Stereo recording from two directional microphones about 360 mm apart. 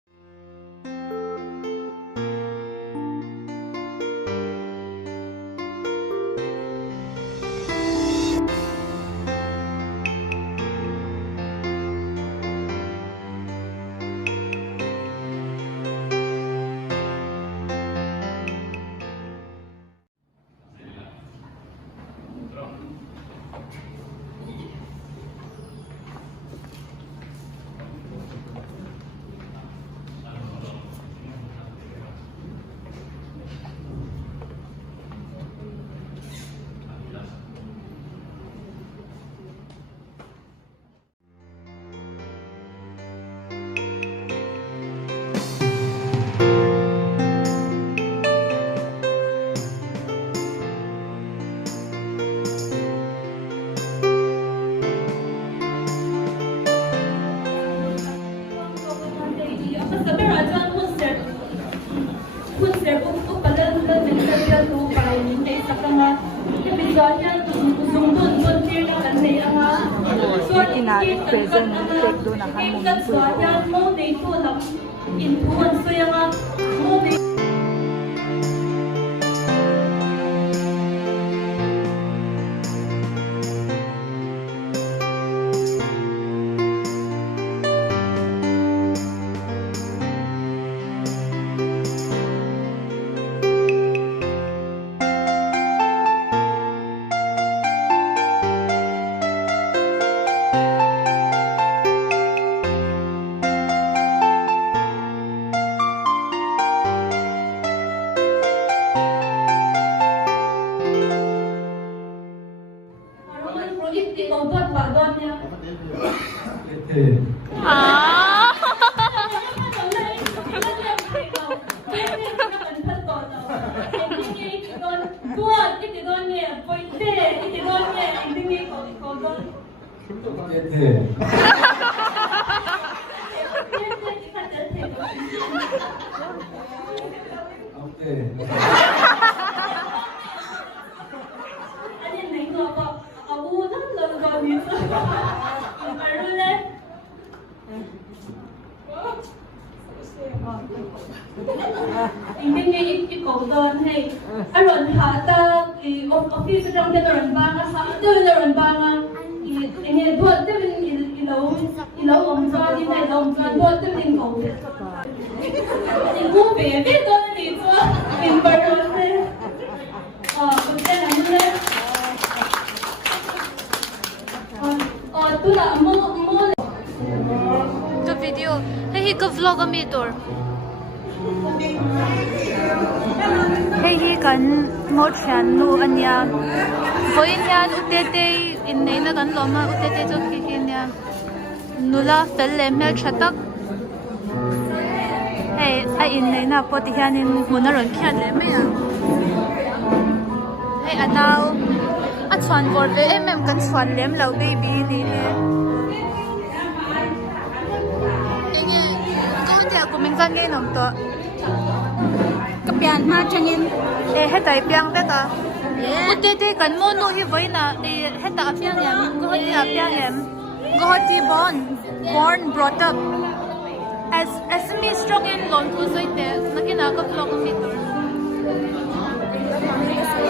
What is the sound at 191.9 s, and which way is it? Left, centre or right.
A woman's voice, centre.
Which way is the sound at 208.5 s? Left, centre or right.
Centre.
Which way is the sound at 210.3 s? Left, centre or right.
Centre.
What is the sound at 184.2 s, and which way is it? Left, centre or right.
A woman's voice, centre.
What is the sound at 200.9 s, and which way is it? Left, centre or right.
A woman's voice, centre.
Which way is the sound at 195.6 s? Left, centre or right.
Centre.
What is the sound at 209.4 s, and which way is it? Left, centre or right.
Chatter, centre.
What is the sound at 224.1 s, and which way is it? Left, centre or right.
A woman's voice, centre.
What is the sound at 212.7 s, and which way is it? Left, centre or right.
A woman's voice, centre.